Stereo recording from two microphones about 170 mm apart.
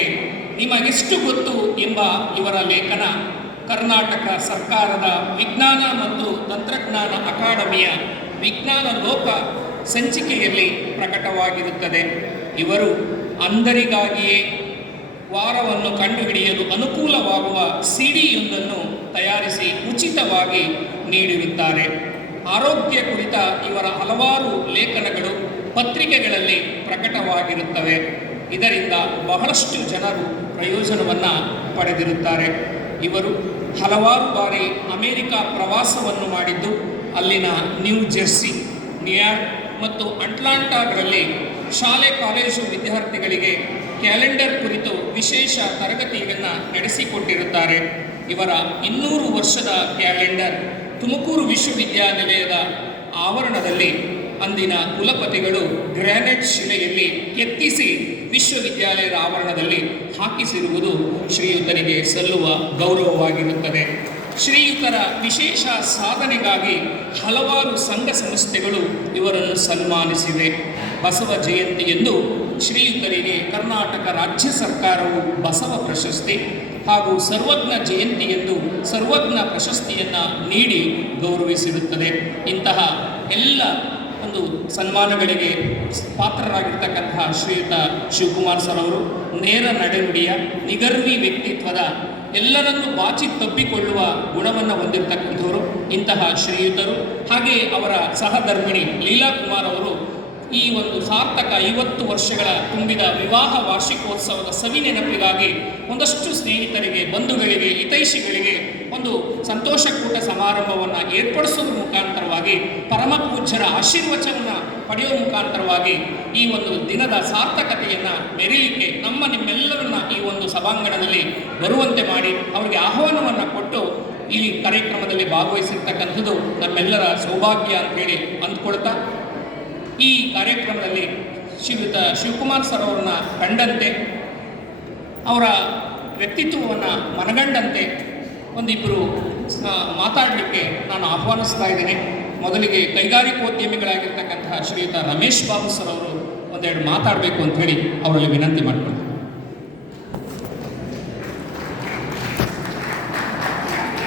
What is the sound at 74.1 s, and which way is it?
A man's voice, 30° right (ahead or behind).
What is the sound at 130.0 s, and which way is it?
A man's voice, 35° right (ahead or behind).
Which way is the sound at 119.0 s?
30° right (ahead or behind).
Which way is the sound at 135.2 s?
30° right (ahead or behind).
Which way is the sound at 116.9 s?
30° right (ahead or behind).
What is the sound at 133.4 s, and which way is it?
A man's voice, 30° right (ahead or behind).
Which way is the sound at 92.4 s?
25° right (ahead or behind).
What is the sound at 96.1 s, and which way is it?
A man's voice, 30° right (ahead or behind).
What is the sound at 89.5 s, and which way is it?
A man's voice, 30° right (ahead or behind).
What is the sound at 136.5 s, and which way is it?
A man's voice, 30° right (ahead or behind).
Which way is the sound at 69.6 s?
30° right (ahead or behind).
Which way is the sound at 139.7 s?
30° right (ahead or behind).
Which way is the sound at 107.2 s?
30° right (ahead or behind).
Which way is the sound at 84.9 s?
30° right (ahead or behind).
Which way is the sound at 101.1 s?
35° right (ahead or behind).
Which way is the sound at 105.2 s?
30° right (ahead or behind).